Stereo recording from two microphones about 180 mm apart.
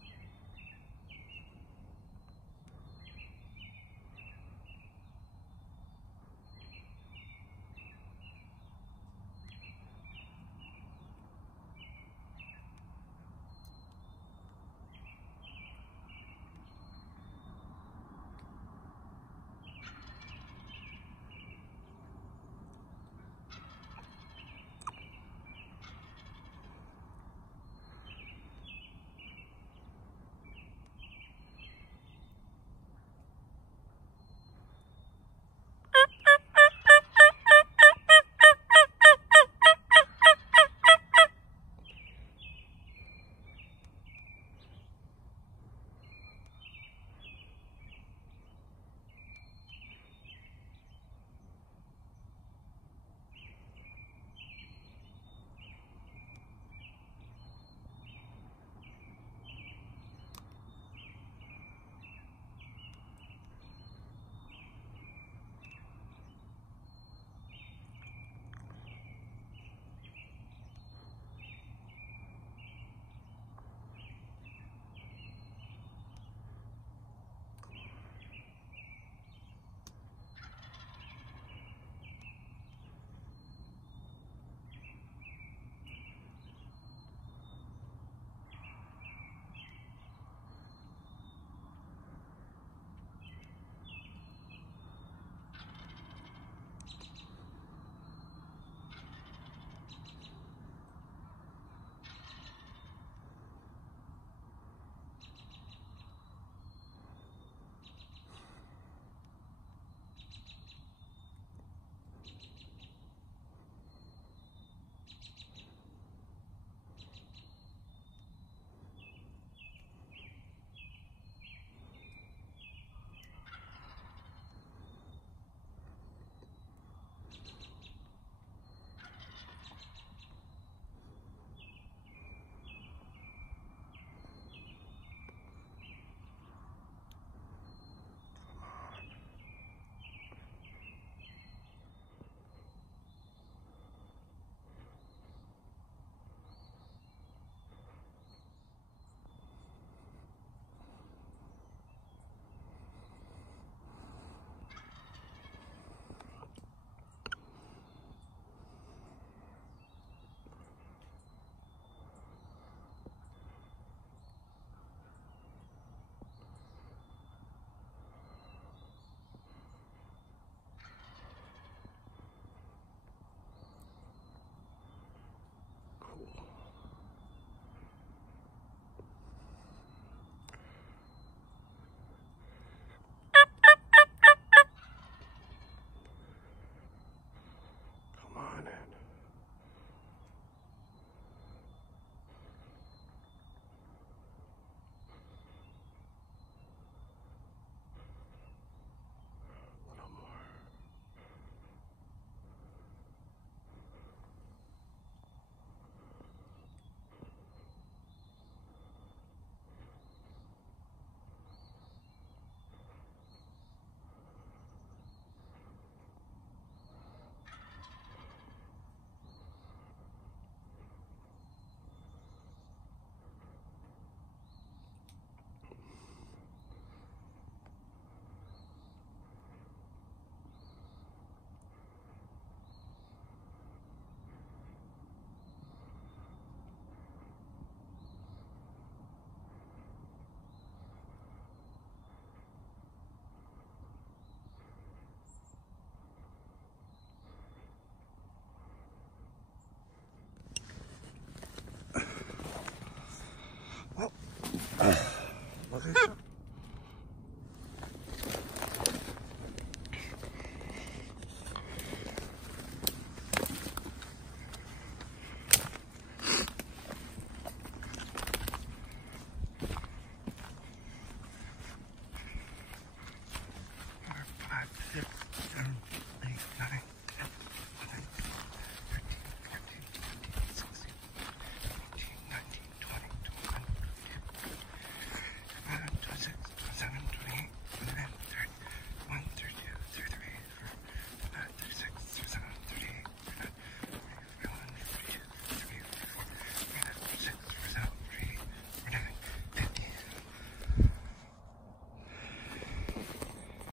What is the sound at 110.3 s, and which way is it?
Chirp, 40° left (ahead or behind).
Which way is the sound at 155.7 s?
10° left (ahead or behind).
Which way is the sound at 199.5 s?
5° left (ahead or behind).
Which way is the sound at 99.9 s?
35° left (ahead or behind).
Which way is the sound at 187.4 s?
10° left (ahead or behind).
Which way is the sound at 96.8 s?
40° left (ahead or behind).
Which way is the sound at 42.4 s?
35° left (ahead or behind).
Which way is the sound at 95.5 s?
30° left (ahead or behind).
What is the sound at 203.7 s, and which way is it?
Vehicle, 15° left (ahead or behind).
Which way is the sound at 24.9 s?
15° left (ahead or behind).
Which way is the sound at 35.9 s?
Centre (ahead or behind).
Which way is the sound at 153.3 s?
15° left (ahead or behind).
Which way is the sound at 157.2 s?
10° left (ahead or behind).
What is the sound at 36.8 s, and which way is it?
Fowl, centre (ahead or behind).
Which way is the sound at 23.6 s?
5° left (ahead or behind).